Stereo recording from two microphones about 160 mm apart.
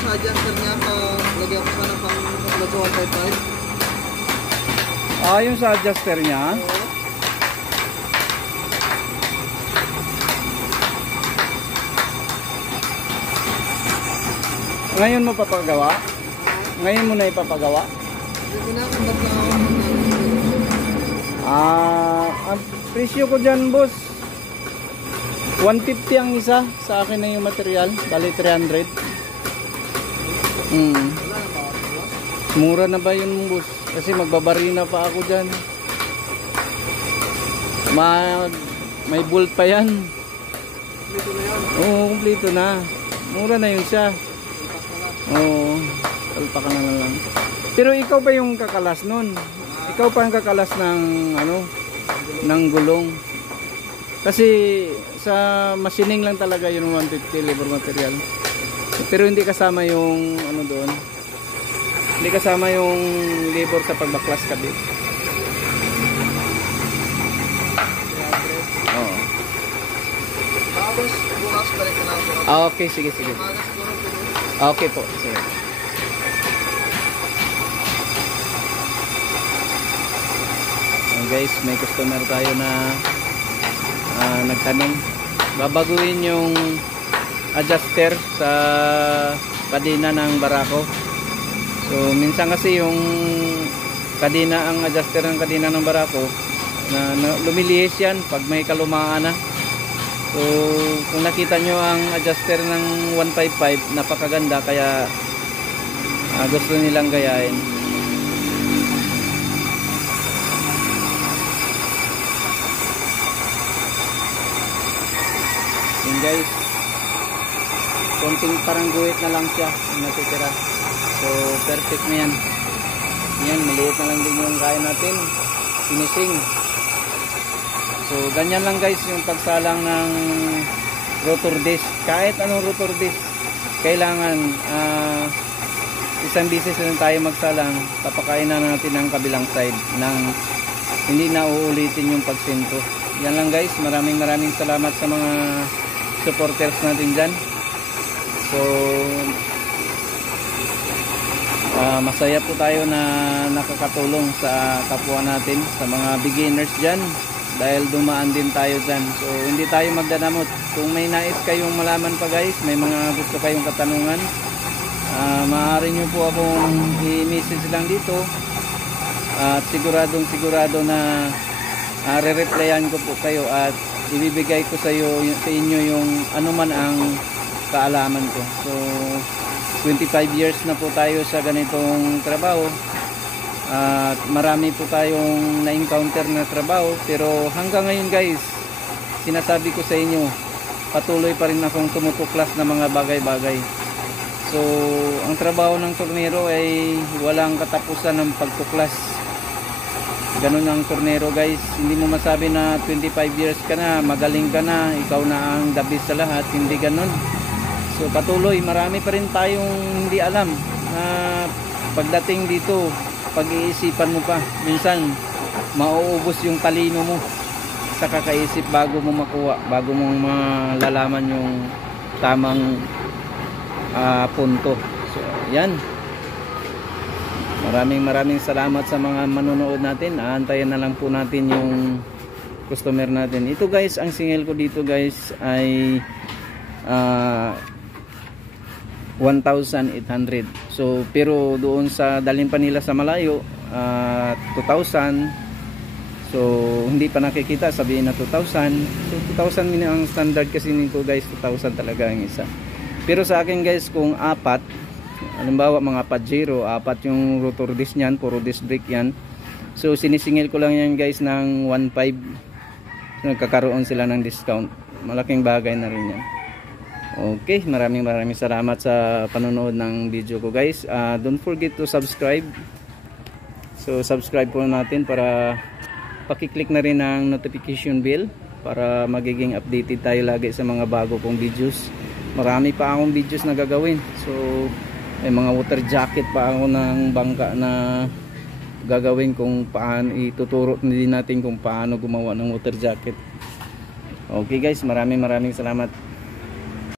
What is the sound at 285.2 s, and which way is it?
Speech, 20° right (ahead or behind).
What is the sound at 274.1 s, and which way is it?
Speech, centre (ahead or behind).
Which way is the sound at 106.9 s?
10° right (ahead or behind).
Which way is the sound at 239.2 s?
10° right (ahead or behind).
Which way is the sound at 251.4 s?
20° right (ahead or behind).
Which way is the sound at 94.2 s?
5° right (ahead or behind).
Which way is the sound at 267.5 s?
10° right (ahead or behind).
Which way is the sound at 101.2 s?
5° right (ahead or behind).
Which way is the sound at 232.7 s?
15° right (ahead or behind).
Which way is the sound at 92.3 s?
5° right (ahead or behind).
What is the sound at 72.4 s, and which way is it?
Speech, 20° right (ahead or behind).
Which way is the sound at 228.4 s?
5° right (ahead or behind).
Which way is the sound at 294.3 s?
10° right (ahead or behind).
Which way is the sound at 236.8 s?
25° right (ahead or behind).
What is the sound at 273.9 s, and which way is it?
Speech, centre (ahead or behind).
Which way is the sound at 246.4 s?
15° right (ahead or behind).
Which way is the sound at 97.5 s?
10° right (ahead or behind).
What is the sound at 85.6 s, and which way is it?
Speech, centre (ahead or behind).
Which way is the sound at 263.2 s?
15° right (ahead or behind).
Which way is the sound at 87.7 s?
5° right (ahead or behind).